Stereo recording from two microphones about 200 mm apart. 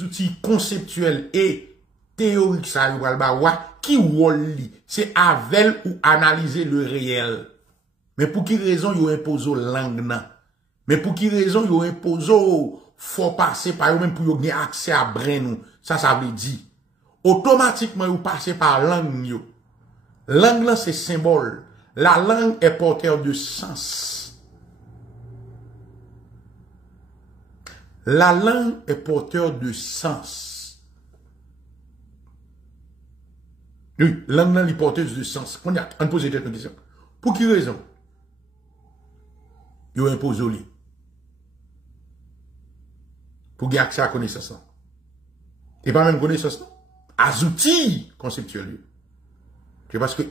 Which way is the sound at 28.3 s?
Centre (ahead or behind).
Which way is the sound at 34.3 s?
Centre (ahead or behind).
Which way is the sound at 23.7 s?
Centre (ahead or behind).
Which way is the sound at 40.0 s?
Centre (ahead or behind).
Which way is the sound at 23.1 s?
25° left (ahead or behind).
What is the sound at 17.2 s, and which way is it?
A man's voice, centre (ahead or behind).